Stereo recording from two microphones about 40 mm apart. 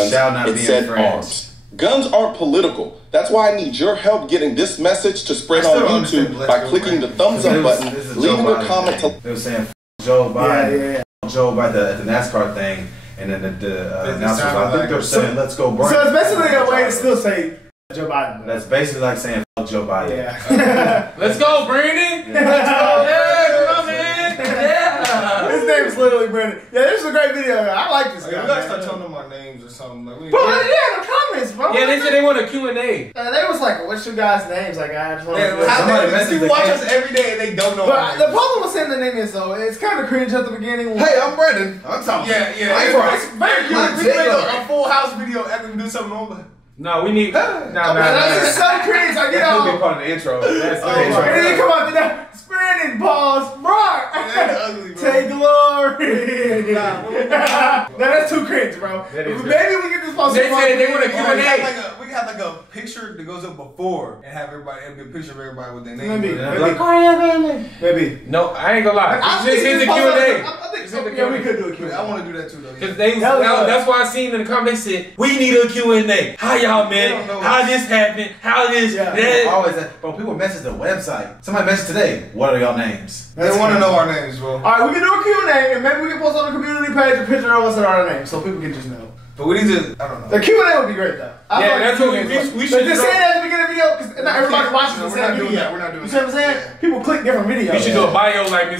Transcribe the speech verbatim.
Shall not it be said arms. Guns aren't political. That's why I need your help getting this message to spread on YouTube by clicking the thumbs up button, leaving a comment. To they were saying Joe Biden, yeah, yeah, yeah. Joe Biden at the NASCAR thing, and then the, the uh, announcers. I think they're saying, "Let's go Bernie." So it's basically a way to still say Joe Biden. That's basically like saying "Fuck Joe Biden." Yeah. Let's go, Brandon. Yeah. Let's go. Yeah, come on, man. Yeah. His name is literally Brandon. Yeah, this is a great video. I like this guy. We gotta start telling them our names or something. Like, we bro, yeah, the comments, bro. Yeah, they said they want a Q and A. Uh, they was like, "What's your guys' names?" Like, I just want to. Yeah, people watch us every day and they don't know. But the problem with saying the name is though, it's kind of cringe at the beginning. Hey, I'm Brandon. I'm talking. Yeah, yeah. It's, it's very cringe. We made a, a full house video after we do something wrong. No, we need. No, no, no. That's so cringe. Like, you know, that could be part of the intro. That's the oh, intro. And then come on, now, Brandon, balls, Brock. Ugly, take glory. Nah, nah, that's too cringe, bro. Maybe we can just post. They say they want to Q and A. We have like a picture that goes up before and have everybody, have a picture of everybody with their name. Maybe, maybe. Like, oh, maybe. No, I ain't gonna lie. I just hit the Q and A. I think so. Yeah, we could do a Q and A. I want to do that too, though. Because they, that's why I seen in the comments they said we need a Q and A. How y'all, man? How this happened? How this? Yeah. That? Always, bro. People message the website. Somebody messaged today. What are y'all names? They want to know our names, bro. All right, we can do a Q and A, and maybe we can post on the community page a picture of us and our names, so people can just know. But we need to, I don't know. The Q and A would be great, though. I yeah, like that's what we, we, we should just say that at the beginning of the video, because not everybody watches the same video. We're not doing that. You see what I'm saying? Yeah. People click different videos. We should do a bio like Miss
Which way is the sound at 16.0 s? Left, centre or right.
Centre.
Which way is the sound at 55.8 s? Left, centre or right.
Centre.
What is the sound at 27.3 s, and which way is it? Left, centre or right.
Speech, centre.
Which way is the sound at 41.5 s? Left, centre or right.
Centre.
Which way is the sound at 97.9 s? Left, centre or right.
Centre.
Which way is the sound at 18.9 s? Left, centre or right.
Centre.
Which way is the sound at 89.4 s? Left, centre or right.
Centre.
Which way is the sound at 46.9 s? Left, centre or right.
Centre.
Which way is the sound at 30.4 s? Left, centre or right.
Left.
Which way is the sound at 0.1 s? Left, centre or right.
Centre.